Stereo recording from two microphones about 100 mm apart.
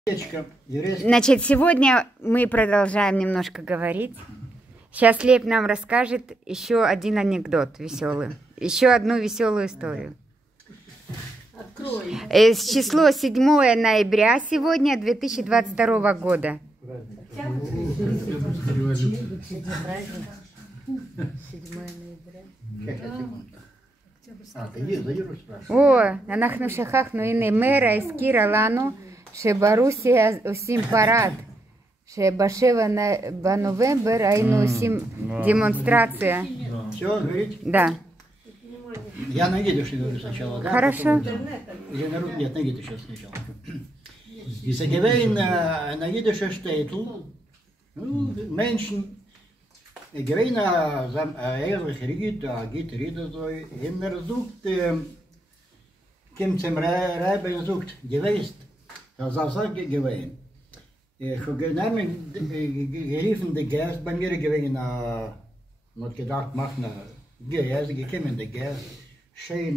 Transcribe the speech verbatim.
Значит, сегодня мы продолжаем немножко говорить. Сейчас Леб нам расскажет еще один анекдот веселый. Еще одну веселую историю. Открой. Число седьмое ноября сегодня две тысячи двадцать второго года. О, אנחנו שכחנו, הנה מרה הזכירה לנו שברוסיה עושים פרד, שבשבעה בנובמבר היינו עושים демонстрация. Все, говорите? Да. Я на идиш говорю сначала, да? Хорошо. Или на русском? Нет, на идиш сначала. Загевейн на идише штейтл, Menschen gewesen am ehrlich Rigit, a git Rieder so, in er sucht, kim zum Reiben sucht, gewesen, das ist auch gewesen. Ich habe genommen, geriefen die Gäste, bei mir gewesen, man hat gedacht, machen, ja, sie gekommen, die Gäste, schön,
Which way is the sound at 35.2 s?
15° right (ahead or behind).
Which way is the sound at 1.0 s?
10° left (ahead or behind).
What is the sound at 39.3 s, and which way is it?
Speech, centre (ahead or behind).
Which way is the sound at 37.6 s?
5° right (ahead or behind).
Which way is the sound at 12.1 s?
Centre (ahead or behind).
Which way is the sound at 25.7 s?
10° right (ahead or behind).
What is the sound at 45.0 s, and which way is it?
Speech, 5° left (ahead or behind).